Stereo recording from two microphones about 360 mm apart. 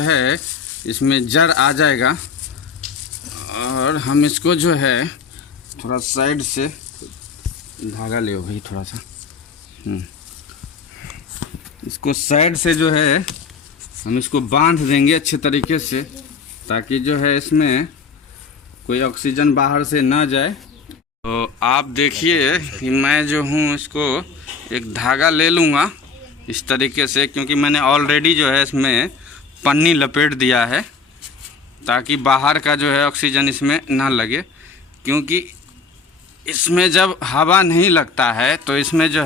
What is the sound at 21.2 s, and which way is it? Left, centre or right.
Speech, centre.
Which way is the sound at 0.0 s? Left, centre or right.
Left.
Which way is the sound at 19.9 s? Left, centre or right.
Centre.